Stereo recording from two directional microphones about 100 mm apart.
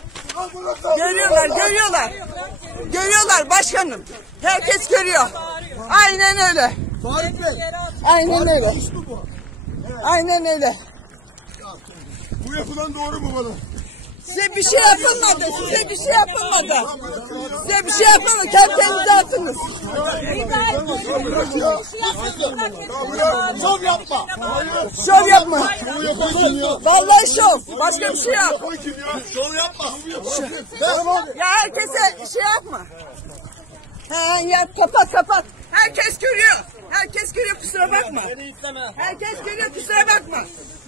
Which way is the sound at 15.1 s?
90° left.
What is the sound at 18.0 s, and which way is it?
Speech, 65° left (ahead or behind).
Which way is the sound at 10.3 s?
40° left (ahead or behind).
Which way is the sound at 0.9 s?
20° right (ahead or behind).